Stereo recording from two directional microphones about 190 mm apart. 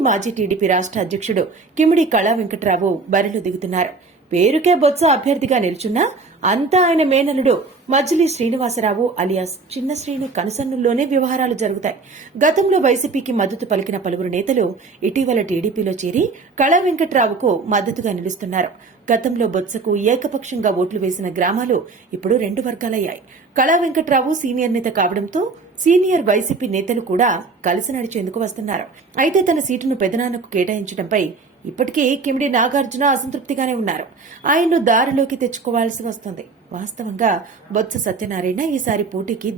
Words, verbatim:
మాజీ టీడీపీ రాష్ట్ర అధ్యక్షుడు కిమిడి కళా వెంకట్రావు బరిలో దిగుతున్నారు. పేరుకే బొత్స అభ్యర్థిగా నిల్చున్నా అంతా ఆయన మేనలుడు మజ్జిలి శ్రీనివాసరావు అలియాస్ చిన్న శ్రీను కనుసన్నుల్లోనే వ్యవహారాలు జరుగుతాయి. గతంలో వైసీపీకి మద్దతు పలికిన పలువురు నేతలు ఇటీవల టీడీపీలో చేరి కళా వెంకట్రావుకు మద్దతుగా నిలుస్తున్నారు. గతంలో బొత్సకు ఏకపక్షంగా ఓట్లు వేసిన గ్రామాలు ఇప్పుడు రెండు వర్గాలయ్యాయి. కళా వెంకట్రావు సీనియర్ నేత కావడంతో సీనియర్ వైసీపీ నేతలు కూడా కలిసి నడిచేందుకు వస్తున్నారు. అయితే తన సీటును పెదనాన్నకు కేటాయించడంపై ఇప్పటికే కిమిడి నాగార్జున అసంతృప్తిగానే ఉన్నారు. ఆయన్ను దారిలోకి తెచ్చుకోవాల్సి వస్తుంది. వాస్తవంగా బొత్స సత్యనారాయణ ఈసారి పోటీకి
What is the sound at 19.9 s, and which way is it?
A woman's voice, 40° right (ahead or behind).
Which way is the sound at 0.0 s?
40° right (ahead or behind).